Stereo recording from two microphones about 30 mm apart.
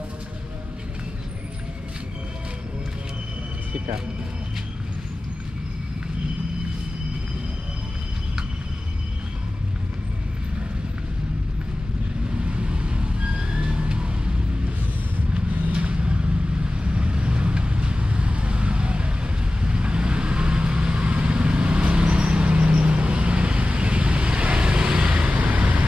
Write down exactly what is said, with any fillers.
Sikat.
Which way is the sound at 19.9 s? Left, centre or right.
Right.